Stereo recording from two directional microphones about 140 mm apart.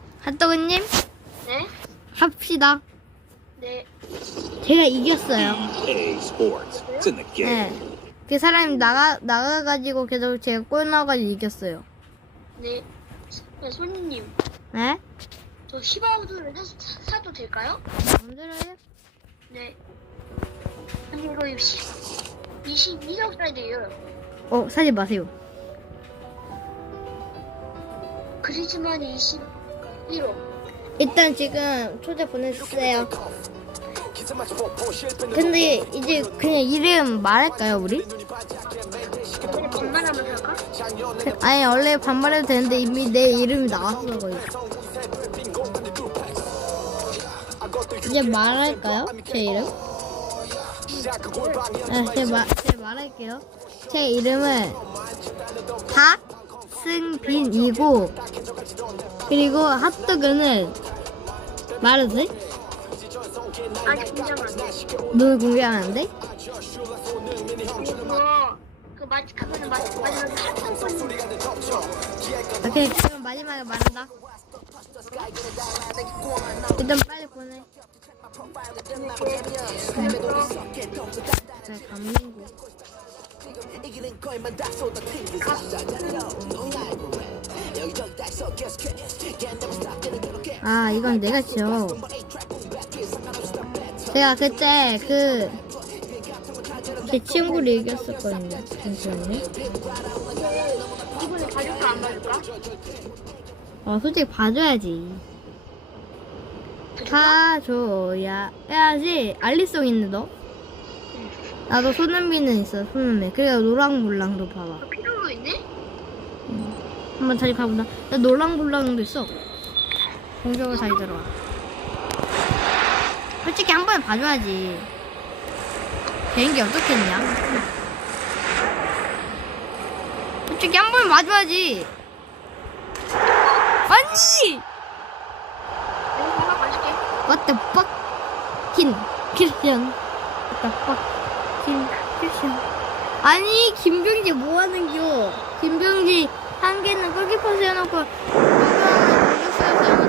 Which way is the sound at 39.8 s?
90° right.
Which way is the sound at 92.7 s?
30° right (ahead or behind).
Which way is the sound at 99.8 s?
40° right (ahead or behind).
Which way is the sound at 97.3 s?
45° right (ahead or behind).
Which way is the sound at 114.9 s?
90° right.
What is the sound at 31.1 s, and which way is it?
A woman's voice, 60° right (ahead or behind).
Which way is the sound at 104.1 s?
25° right (ahead or behind).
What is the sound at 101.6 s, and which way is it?
Speech, 85° right.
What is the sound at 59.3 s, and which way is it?
A woman's voice, 30° right (ahead or behind).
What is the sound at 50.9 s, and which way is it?
Speech, 30° right (ahead or behind).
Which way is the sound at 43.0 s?
20° right (ahead or behind).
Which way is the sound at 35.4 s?
90° right.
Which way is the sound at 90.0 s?
30° right (ahead or behind).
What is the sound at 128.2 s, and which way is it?
Vehicle, 60° right (ahead or behind).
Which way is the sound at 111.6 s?
20° right (ahead or behind).